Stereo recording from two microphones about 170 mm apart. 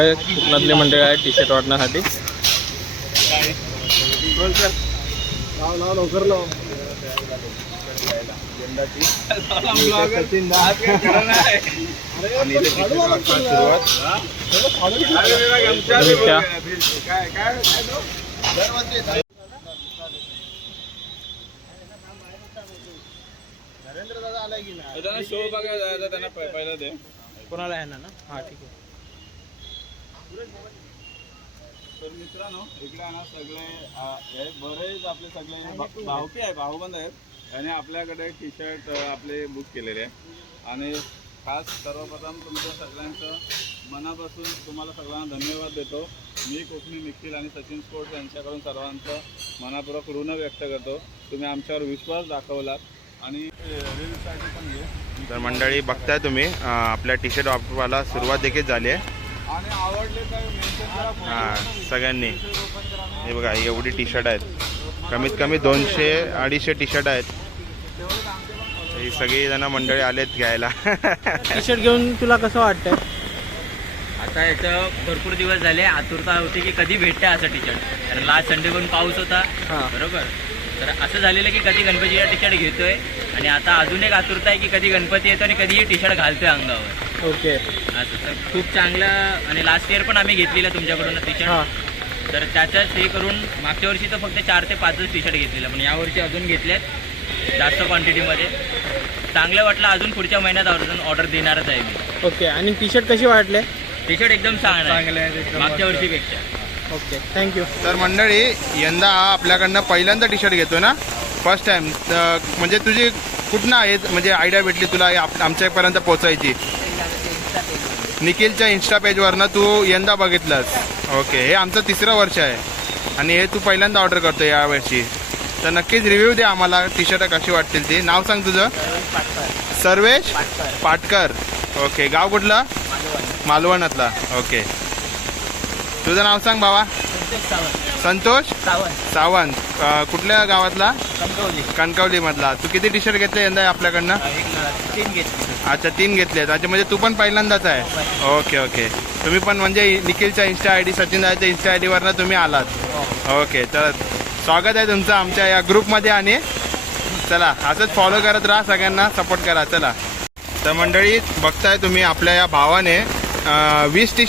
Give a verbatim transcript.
कोकणातले मंडळ आहे टी शर्ट वाटण्यासाठी. लवकर लाव शो बघा त्यांना पहिला दे कोणाला आहे ना ना हा ठीक आहे. तर मित्रांनो इकडे ना सगळे बरेच आपले सगळे भावकी आहे भाऊबंद आहेत आणि आपल्याकडे टी शर्ट आपले बुक केलेले आहे आणि खास सर्वप्रथम तुमच्या सगळ्यांचं मनापासून तुम्हाला सगळ्यांना धन्यवाद देतो. मी कोकणी निखिल आणि सचिन स्पोर्ट्स यांच्याकडून सर्वांचं मनापूर्वक ऋण व्यक्त करतो. तुम्ही आमच्यावर विश्वास दाखवलात आणि रीलसाठी पण घे. तर मंडळी बघताय तुम्ही आपल्या टी शर्ट वापरायला सुरुवात देखील झाली आहे आणि आवडले तर मेन्शन करा हां सगळ्यांनी. हे बघा एवढी टी शर्ट आहेत कमीत कमी दोनशे अडीचशे टी शर्ट आहेत. ही सगळी जण मंडळी आलेत घ्यायला. टी शर्ट घेऊन तुला कसं वाटतंय? आता याचं भरपूर दिवस झाले आतुरता होती की कधी भेटते असं टी शर्ट. कारण लास्ट संडे पण पाऊस होता बरोबर. तर असं झालेलं की कधी गणपतीचा टी शर्ट घेतोय आणि आता अजून एक आतुरता आहे की कधी गणपती येतो आणि कधीही टी शर्ट घालतोय अंगावर. ओके असं तर खूप चांगलं. आणि लास्ट इयर पण आम्ही घेतलेलं तुमच्याकडून टी शर्ट. तर त्याच्याच हे करून मागच्या वर्षी तर फक्त चार ते पाचच टी शर्ट घेतलेलं पण यावर्षी अजून घेतलेत जास्त क्वांटिटीमध्ये. चांगलं वाटलं. अजून पुढच्या महिन्यात अजून ऑर्डर देणारच आहे मी. ओके आणि टी शर्ट कशी वाटले? टी शर्ट एकदम चांगलं आहे मागच्या वर्षीपेक्षा. Okay thank you. तर मंडळी यंदा आपल्याकडनं पहिल्यांदा टी शर्ट घेतो ना फर्स्ट टाइम. म्हणजे तुझी कुठनं आहे म्हणजे आयडिया भेटली तुला आमच्यापर्यंत पोचायची? निखिलच्या इन्स्टा पेजवरनं तू यंदा बघितलंस. ओके हे आमचं तिसरं वर्ष आहे आणि हे तू पहिल्यांदा ऑर्डर करतो यावर्षी. तर नक्कीच रिव्ह्यू दे आम्हाला टी शर्ट कशी वाटतील ती. नाव सांग तुझं? सर्वेश पाटकर. ओके गाव कुठलं? मालवणातला. ओके तुझं नाव सांग भावा? संतोष सावंत. कुठल्या गावातला? कणकवली मधला. तू किती टी शर्ट घेतले यंदा आपल्याकडनं? तीन घेतले. अच्छा तीन घेतलेत. अच्छा म्हणजे तू पण पहिल्यांदाच आहे. ओके ओके तुम्ही पण म्हणजे निखिलच्या इन्स्टा आय डी सचिन दादाच्या इन्स्टा आय डीवरनं तुम्ही आलात. ओके तर स्वागत आहे तुमचं आमच्या या ग्रुपमध्ये आणि चला असंच फॉलो करत राहा सगळ्यांना सपोर्ट करा. चला तर मंडळी बघताय तुम्ही आपल्या या भावाने वीस टी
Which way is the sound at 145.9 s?
5° left (ahead or behind).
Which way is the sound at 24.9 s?
55° left (ahead or behind).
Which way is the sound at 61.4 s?
10° left (ahead or behind).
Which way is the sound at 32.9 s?
50° left (ahead or behind).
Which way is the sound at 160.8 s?
Centre (ahead or behind).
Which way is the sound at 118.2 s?
Centre (ahead or behind).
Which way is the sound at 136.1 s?
5° left (ahead or behind).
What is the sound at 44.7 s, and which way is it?
A man's voice, 45° left (ahead or behind).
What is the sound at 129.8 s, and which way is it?
Speech, 5° right (ahead or behind).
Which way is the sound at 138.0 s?
Centre (ahead or behind).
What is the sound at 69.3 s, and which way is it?
Speech, 15° left (ahead or behind).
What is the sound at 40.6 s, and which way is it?
Speech, 55° left (ahead or behind).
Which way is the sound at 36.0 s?
45° left (ahead or behind).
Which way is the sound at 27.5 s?
5° left (ahead or behind).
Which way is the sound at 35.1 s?
35° left (ahead or behind).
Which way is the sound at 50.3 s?
60° left (ahead or behind).